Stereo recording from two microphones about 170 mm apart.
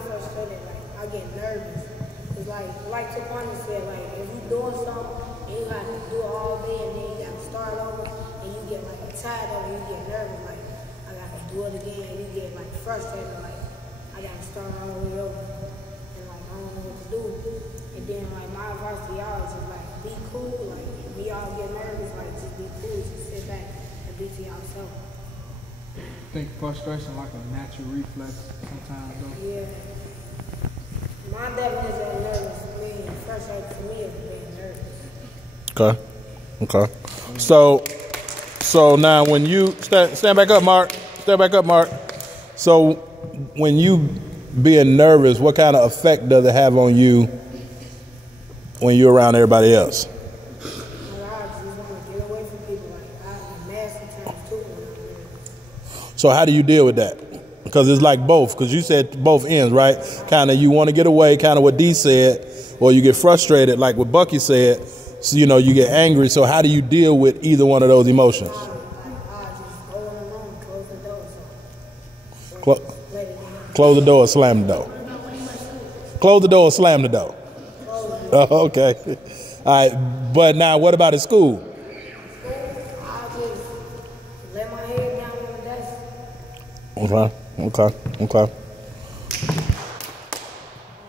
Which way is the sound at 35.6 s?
10° right (ahead or behind).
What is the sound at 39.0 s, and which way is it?
A man's voice, 10° right (ahead or behind).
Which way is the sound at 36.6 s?
10° right (ahead or behind).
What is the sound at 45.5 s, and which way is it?
A man's voice, 20° right (ahead or behind).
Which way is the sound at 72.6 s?
25° right (ahead or behind).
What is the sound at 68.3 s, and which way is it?
Speech, 20° right (ahead or behind).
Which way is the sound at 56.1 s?
25° right (ahead or behind).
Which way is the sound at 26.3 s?
Centre (ahead or behind).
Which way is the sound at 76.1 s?
30° right (ahead or behind).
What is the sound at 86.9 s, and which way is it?
Speech, 25° right (ahead or behind).